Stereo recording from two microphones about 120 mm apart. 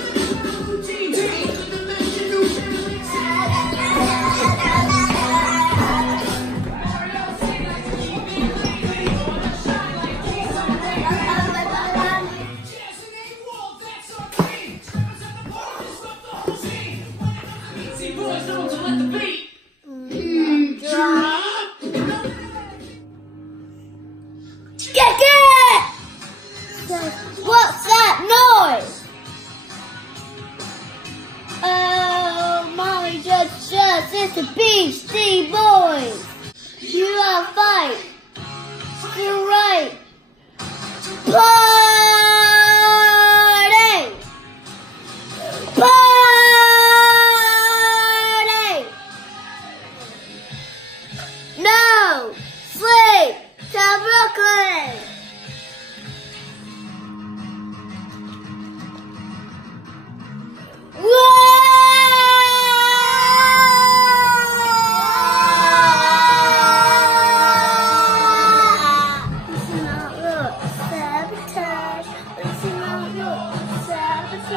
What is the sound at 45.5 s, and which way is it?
Child singing, centre (ahead or behind).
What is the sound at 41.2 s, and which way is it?
Child singing, centre (ahead or behind).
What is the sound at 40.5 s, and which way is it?
Vehicle, 30° right (ahead or behind).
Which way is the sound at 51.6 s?
Centre (ahead or behind).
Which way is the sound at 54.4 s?
Centre (ahead or behind).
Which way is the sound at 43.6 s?
5° right (ahead or behind).